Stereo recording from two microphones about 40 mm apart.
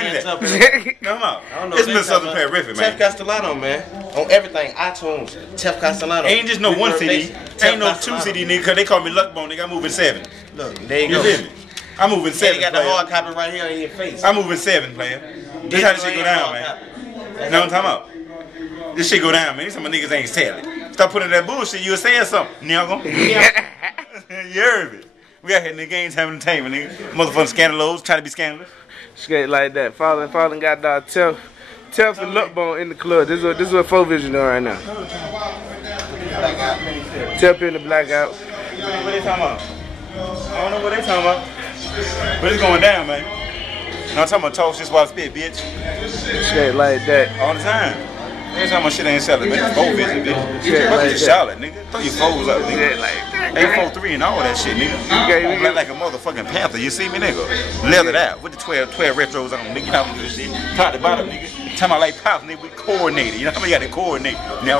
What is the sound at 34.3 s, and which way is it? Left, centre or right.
A man's voice, centre.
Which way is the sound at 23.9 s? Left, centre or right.
Centre.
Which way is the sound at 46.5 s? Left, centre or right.
Centre.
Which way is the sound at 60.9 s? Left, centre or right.
Centre.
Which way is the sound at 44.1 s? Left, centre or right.
Centre.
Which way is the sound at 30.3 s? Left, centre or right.
Left.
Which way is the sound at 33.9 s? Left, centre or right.
Right.